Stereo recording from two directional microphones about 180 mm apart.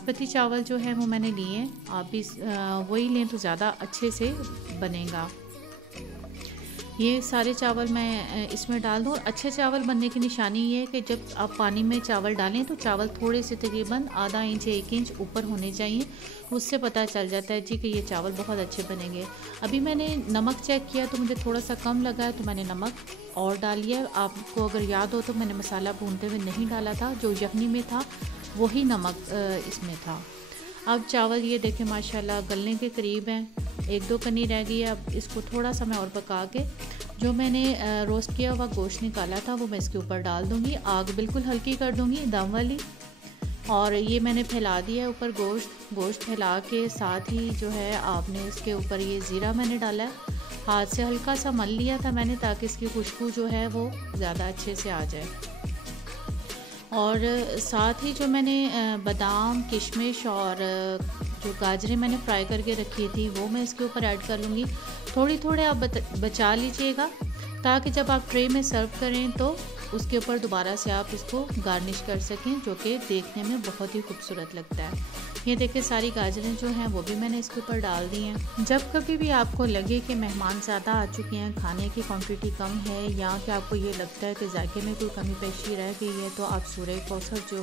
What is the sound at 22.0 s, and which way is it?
A woman's voice, 30° right (ahead or behind).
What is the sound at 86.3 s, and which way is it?
Speech, 35° right (ahead or behind).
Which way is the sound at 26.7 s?
30° right (ahead or behind).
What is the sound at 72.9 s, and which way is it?
A woman's voice, 30° right (ahead or behind).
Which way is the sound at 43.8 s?
30° right (ahead or behind).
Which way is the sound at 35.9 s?
35° right (ahead or behind).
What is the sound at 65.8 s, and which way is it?
A woman's voice, 25° right (ahead or behind).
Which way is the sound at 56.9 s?
25° right (ahead or behind).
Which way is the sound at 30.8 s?
30° right (ahead or behind).